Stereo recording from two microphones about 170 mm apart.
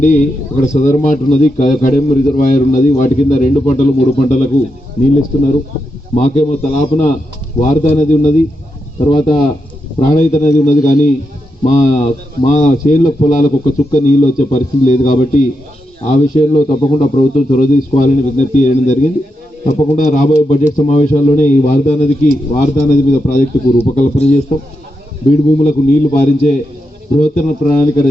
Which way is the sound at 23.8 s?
40° left (ahead or behind).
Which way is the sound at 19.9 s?
50° left (ahead or behind).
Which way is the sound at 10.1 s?
45° left (ahead or behind).